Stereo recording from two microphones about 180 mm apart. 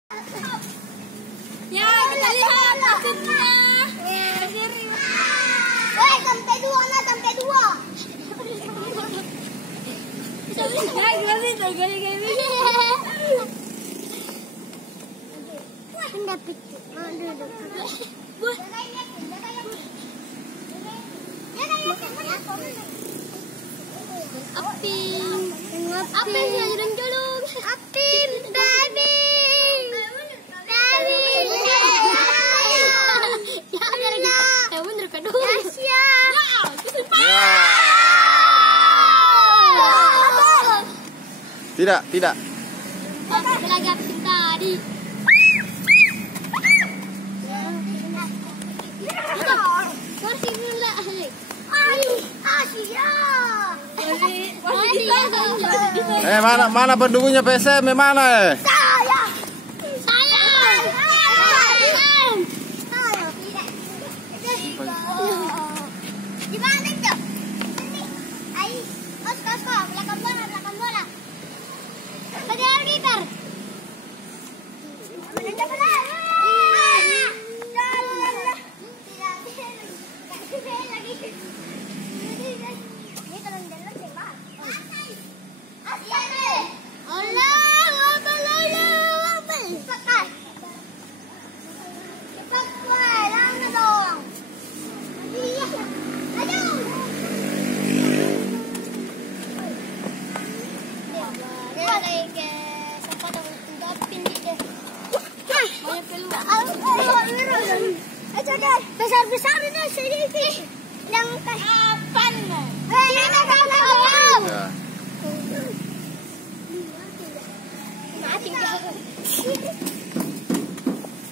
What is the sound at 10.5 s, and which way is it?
Speech, 25° right (ahead or behind).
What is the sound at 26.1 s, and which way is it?
Speech, 20° right (ahead or behind).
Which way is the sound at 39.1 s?
35° right (ahead or behind).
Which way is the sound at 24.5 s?
25° right (ahead or behind).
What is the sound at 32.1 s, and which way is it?
Baby cry, 15° right (ahead or behind).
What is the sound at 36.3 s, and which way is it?
Children playing, 25° right (ahead or behind).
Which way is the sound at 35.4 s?
10° right (ahead or behind).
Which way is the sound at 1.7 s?
30° right (ahead or behind).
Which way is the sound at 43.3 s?
30° right (ahead or behind).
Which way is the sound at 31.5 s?
25° right (ahead or behind).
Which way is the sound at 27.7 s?
10° right (ahead or behind).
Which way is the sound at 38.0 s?
20° right (ahead or behind).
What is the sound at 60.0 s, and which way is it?
Children playing, 25° right (ahead or behind).